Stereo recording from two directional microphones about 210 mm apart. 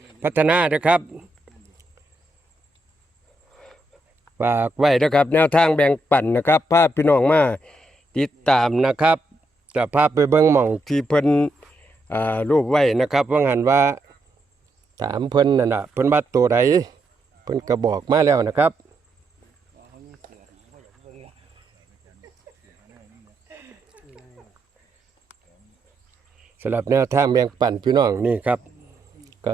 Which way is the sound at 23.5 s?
5° right (ahead or behind).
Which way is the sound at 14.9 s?
20° right (ahead or behind).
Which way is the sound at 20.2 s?
40° right (ahead or behind).